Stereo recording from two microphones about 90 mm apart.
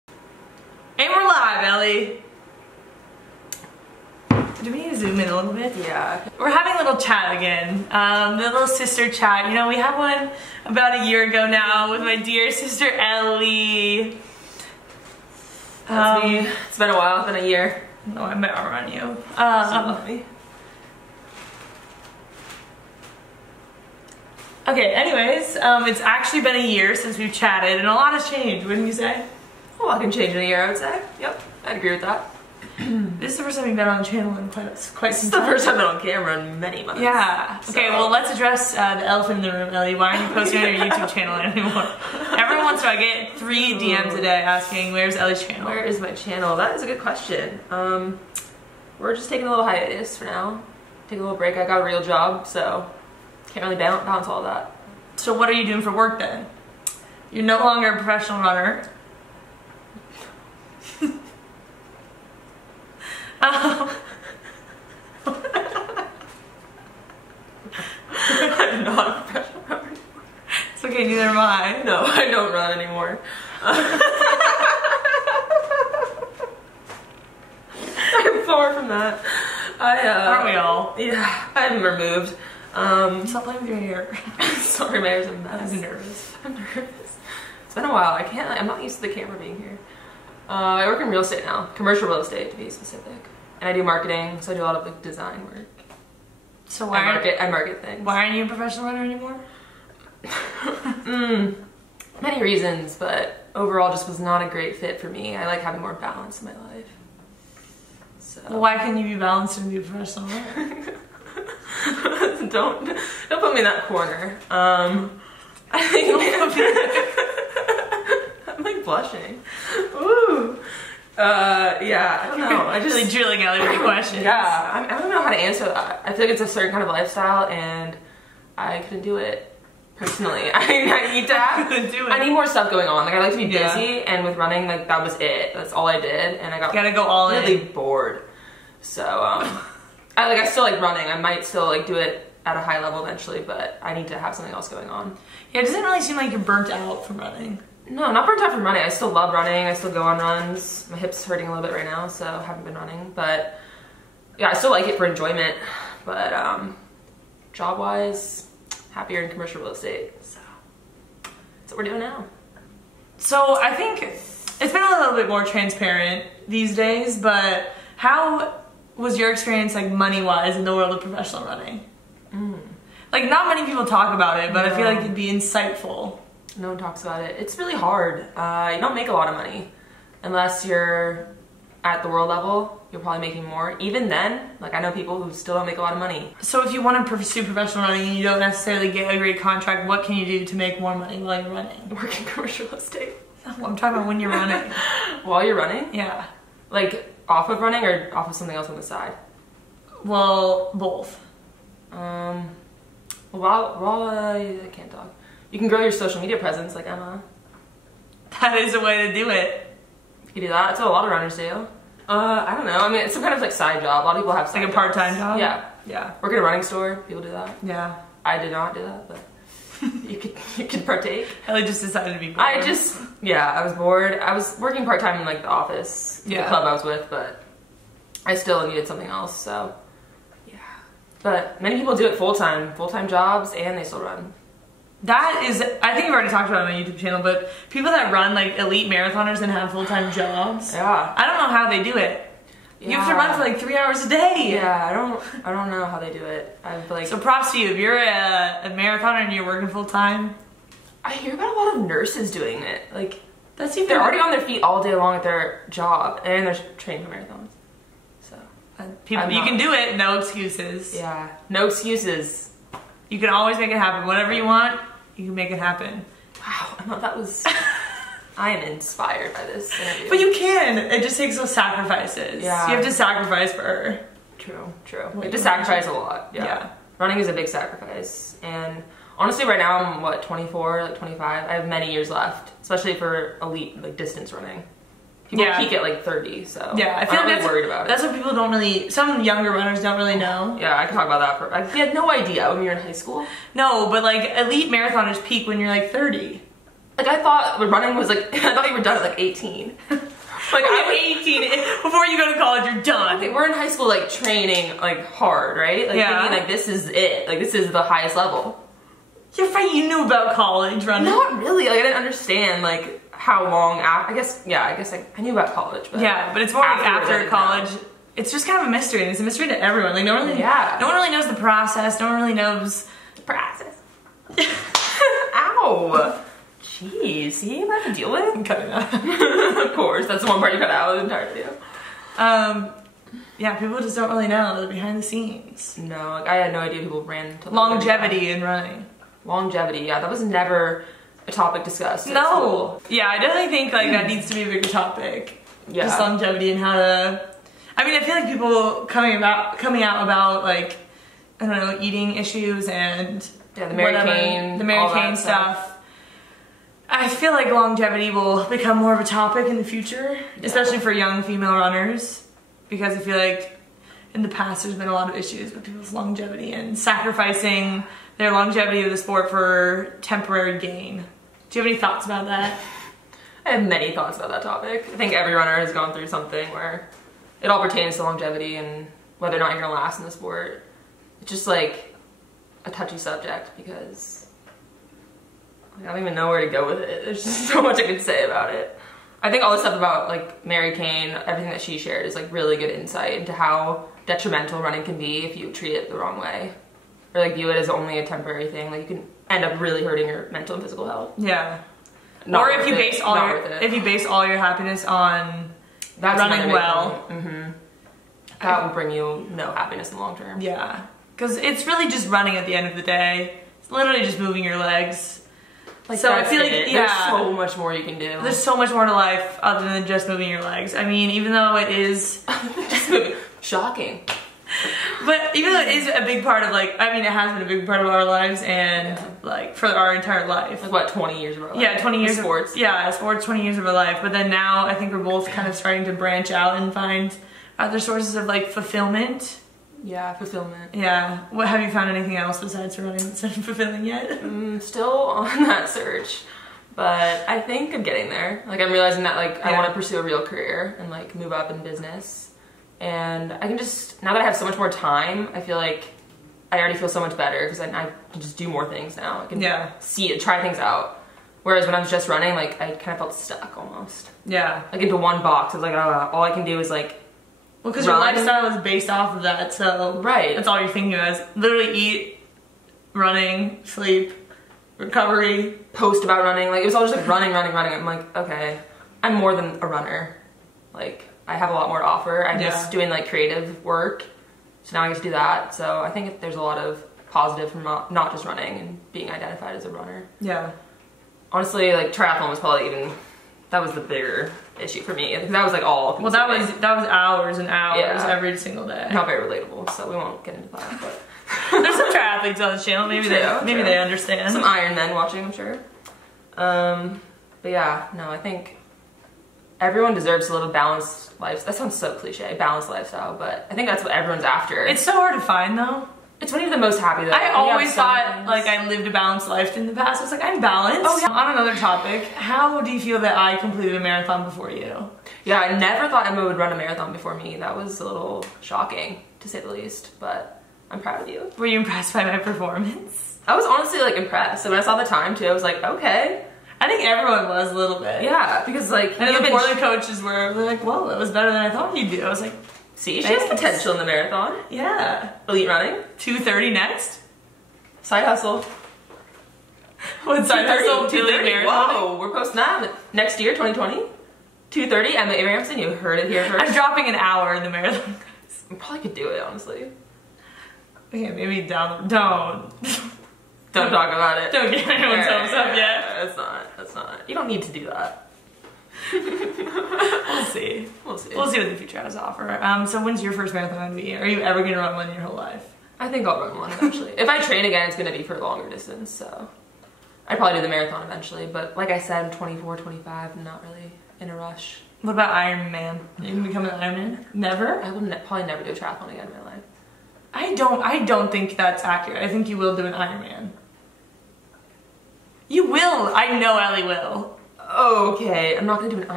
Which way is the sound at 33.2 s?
5° right (ahead or behind).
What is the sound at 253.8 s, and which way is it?
Speech, 10° left (ahead or behind).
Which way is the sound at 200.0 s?
5° right (ahead or behind).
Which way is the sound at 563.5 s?
5° left (ahead or behind).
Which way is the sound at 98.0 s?
5° right (ahead or behind).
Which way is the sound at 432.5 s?
5° right (ahead or behind).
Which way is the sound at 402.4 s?
5° right (ahead or behind).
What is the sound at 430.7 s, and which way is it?
Speech, 10° left (ahead or behind).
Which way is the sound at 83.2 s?
5° right (ahead or behind).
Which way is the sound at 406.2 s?
Centre (ahead or behind).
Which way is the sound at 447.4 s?
10° left (ahead or behind).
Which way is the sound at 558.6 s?
10° left (ahead or behind).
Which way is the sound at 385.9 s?
10° left (ahead or behind).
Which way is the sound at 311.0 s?
10° left (ahead or behind).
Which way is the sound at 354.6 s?
10° right (ahead or behind).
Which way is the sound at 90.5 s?
10° left (ahead or behind).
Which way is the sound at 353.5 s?
10° left (ahead or behind).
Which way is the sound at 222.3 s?
10° left (ahead or behind).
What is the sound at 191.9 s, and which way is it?
Speech, 10° left (ahead or behind).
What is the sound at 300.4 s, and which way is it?
A woman's voice, 5° left (ahead or behind).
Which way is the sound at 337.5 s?
5° right (ahead or behind).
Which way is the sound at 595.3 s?
5° right (ahead or behind).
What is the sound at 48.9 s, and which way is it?
Speech, 5° left (ahead or behind).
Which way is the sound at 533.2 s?
10° left (ahead or behind).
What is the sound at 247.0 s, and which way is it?
Speech, 5° right (ahead or behind).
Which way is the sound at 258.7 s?
Centre (ahead or behind).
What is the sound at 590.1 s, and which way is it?
A woman's voice, 5° right (ahead or behind).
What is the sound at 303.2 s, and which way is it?
Speech, 10° left (ahead or behind).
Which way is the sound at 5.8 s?
10° left (ahead or behind).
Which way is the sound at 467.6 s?
5° right (ahead or behind).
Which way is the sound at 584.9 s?
5° right (ahead or behind).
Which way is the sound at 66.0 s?
10° left (ahead or behind).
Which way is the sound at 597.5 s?
10° left (ahead or behind).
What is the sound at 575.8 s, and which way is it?
A woman's voice, 10° left (ahead or behind).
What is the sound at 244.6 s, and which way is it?
Speech, 10° left (ahead or behind).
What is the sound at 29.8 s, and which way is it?
A woman's voice, 5° left (ahead or behind).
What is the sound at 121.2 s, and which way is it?
A woman's voice, 10° left (ahead or behind).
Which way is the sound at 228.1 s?
10° left (ahead or behind).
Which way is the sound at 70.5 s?
5° right (ahead or behind).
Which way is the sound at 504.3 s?
10° left (ahead or behind).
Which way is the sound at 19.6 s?
5° left (ahead or behind).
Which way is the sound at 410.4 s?
5° right (ahead or behind).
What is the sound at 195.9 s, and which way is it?
A woman's voice, 5° right (ahead or behind).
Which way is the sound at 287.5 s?
5° left (ahead or behind).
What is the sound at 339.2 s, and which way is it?
A man's voice, 10° left (ahead or behind).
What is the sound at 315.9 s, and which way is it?
A man's voice, 5° right (ahead or behind).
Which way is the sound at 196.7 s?
10° left (ahead or behind).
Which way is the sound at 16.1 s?
5° left (ahead or behind).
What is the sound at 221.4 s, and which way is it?
A woman's voice, 5° right (ahead or behind).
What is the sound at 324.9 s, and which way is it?
Chuckle, 15° left (ahead or behind).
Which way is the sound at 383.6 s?
10° left (ahead or behind).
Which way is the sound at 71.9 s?
15° left (ahead or behind).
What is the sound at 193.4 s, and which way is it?
A woman's voice, 5° right (ahead or behind).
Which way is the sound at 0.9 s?
15° right (ahead or behind).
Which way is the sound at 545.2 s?
5° left (ahead or behind).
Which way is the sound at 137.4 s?
5° left (ahead or behind).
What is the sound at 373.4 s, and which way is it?
A woman's voice, 10° left (ahead or behind).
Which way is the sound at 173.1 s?
5° right (ahead or behind).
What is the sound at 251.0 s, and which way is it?
Speech, 10° left (ahead or behind).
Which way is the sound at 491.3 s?
5° left (ahead or behind).